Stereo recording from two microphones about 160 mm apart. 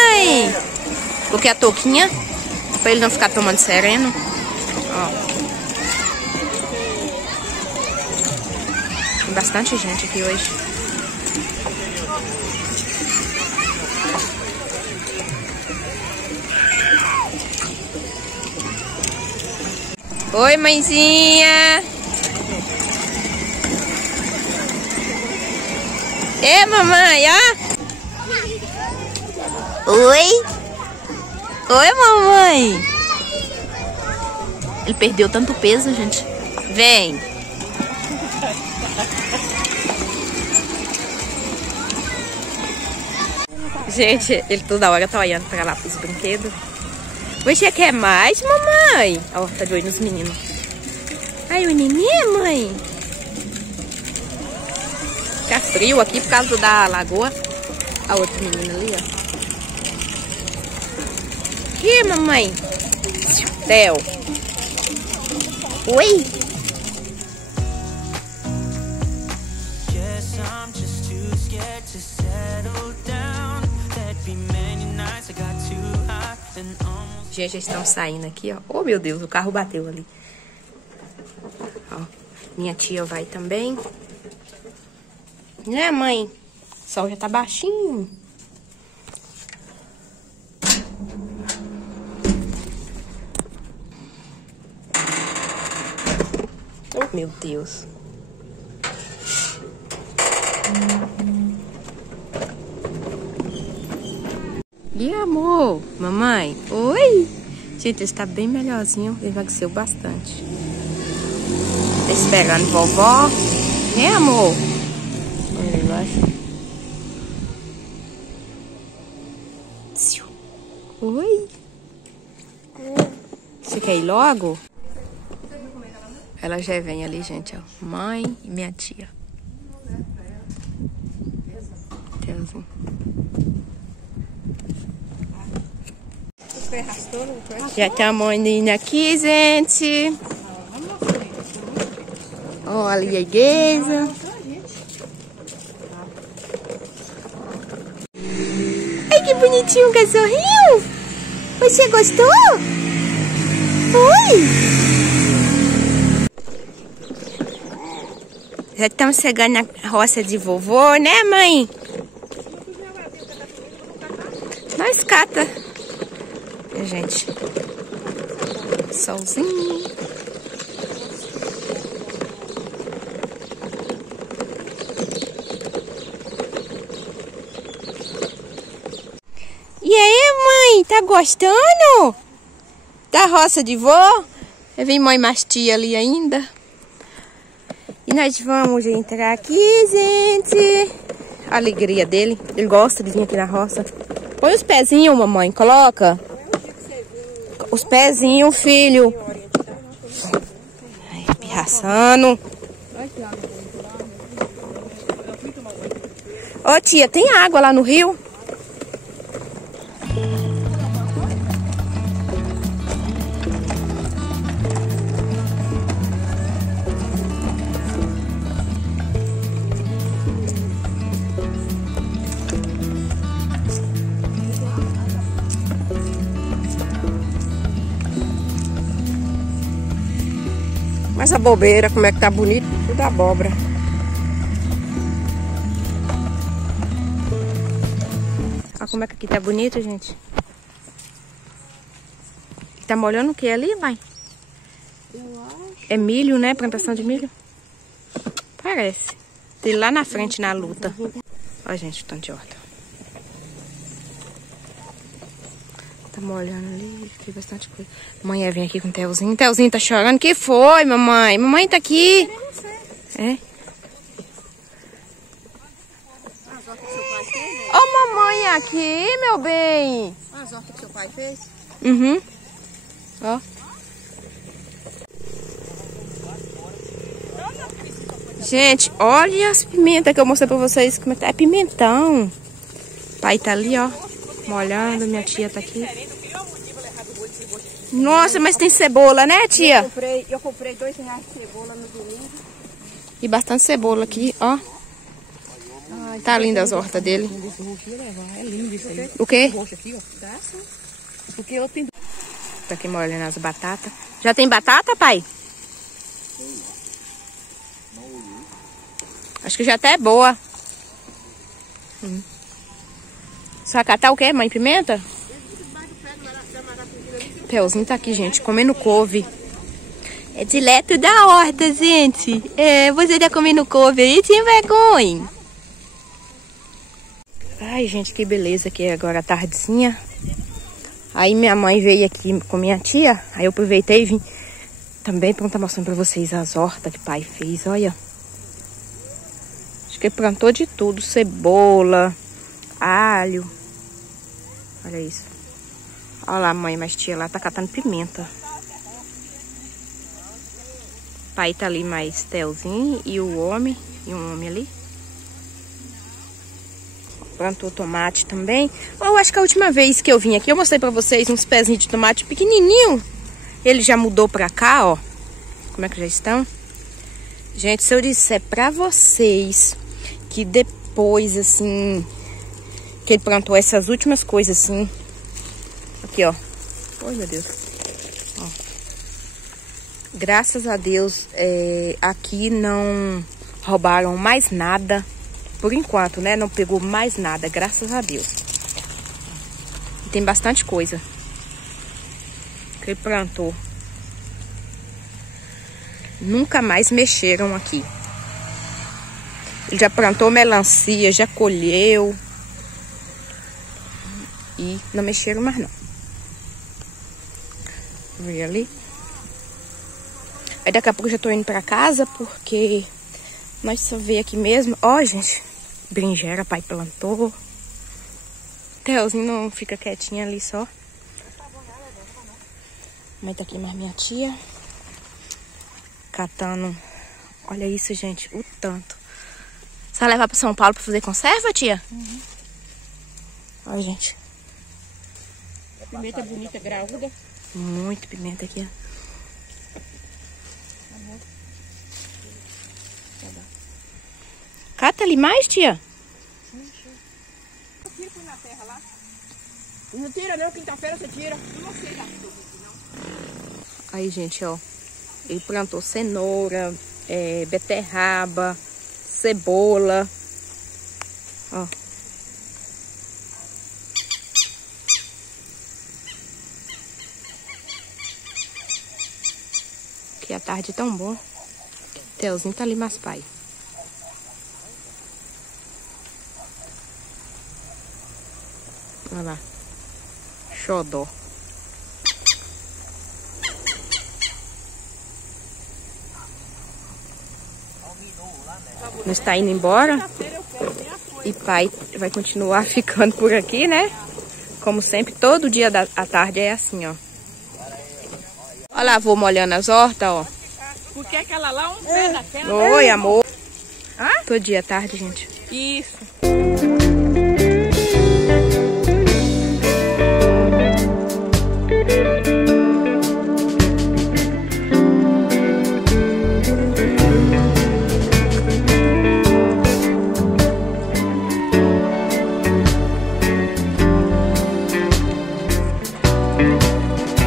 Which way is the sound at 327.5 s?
Centre (ahead or behind).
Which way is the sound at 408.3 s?
15° left (ahead or behind).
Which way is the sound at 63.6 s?
5° right (ahead or behind).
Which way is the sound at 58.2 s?
60° left (ahead or behind).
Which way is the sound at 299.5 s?
70° left (ahead or behind).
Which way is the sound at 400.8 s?
35° left (ahead or behind).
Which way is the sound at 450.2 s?
75° right (ahead or behind).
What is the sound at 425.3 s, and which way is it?
Boat, 25° left (ahead or behind).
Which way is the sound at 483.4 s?
5° right (ahead or behind).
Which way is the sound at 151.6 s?
20° right (ahead or behind).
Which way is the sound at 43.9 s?
Centre (ahead or behind).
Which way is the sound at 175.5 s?
30° left (ahead or behind).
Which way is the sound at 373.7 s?
10° left (ahead or behind).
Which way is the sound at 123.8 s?
45° right (ahead or behind).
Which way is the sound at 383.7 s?
10° left (ahead or behind).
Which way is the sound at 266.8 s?
40° right (ahead or behind).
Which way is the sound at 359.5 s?
20° left (ahead or behind).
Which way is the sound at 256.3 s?
20° left (ahead or behind).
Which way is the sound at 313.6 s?
10° left (ahead or behind).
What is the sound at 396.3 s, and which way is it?
Speech, 20° left (ahead or behind).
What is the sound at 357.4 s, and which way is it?
Speech, 10° left (ahead or behind).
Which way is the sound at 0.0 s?
Centre (ahead or behind).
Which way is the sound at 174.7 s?
35° left (ahead or behind).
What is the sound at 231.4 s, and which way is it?
Speech, 15° left (ahead or behind).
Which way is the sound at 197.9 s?
15° right (ahead or behind).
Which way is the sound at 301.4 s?
55° left (ahead or behind).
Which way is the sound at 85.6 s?
5° left (ahead or behind).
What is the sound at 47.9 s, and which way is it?
Speech, 5° right (ahead or behind).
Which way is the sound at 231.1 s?
5° left (ahead or behind).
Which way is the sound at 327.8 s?
15° left (ahead or behind).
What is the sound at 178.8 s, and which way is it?
Clip-clop, 10° left (ahead or behind).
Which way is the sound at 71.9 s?
Centre (ahead or behind).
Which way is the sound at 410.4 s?
25° left (ahead or behind).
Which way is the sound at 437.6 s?
5° left (ahead or behind).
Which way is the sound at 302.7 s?
10° left (ahead or behind).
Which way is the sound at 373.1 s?
25° left (ahead or behind).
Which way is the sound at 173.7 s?
15° left (ahead or behind).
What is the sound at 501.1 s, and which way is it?
Speech, 20° right (ahead or behind).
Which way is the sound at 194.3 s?
45° right (ahead or behind).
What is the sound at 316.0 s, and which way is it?
Vehicle, 90° left.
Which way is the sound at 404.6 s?
25° left (ahead or behind).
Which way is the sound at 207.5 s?
5° right (ahead or behind).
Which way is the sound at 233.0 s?
10° left (ahead or behind).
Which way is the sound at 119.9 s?
40° right (ahead or behind).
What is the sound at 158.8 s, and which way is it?
Speech, centre (ahead or behind).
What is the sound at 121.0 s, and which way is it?
Speech, 45° right (ahead or behind).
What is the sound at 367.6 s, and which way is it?
Speech, centre (ahead or behind).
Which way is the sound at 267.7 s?
30° left (ahead or behind).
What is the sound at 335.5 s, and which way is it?
Speech, 5° left (ahead or behind).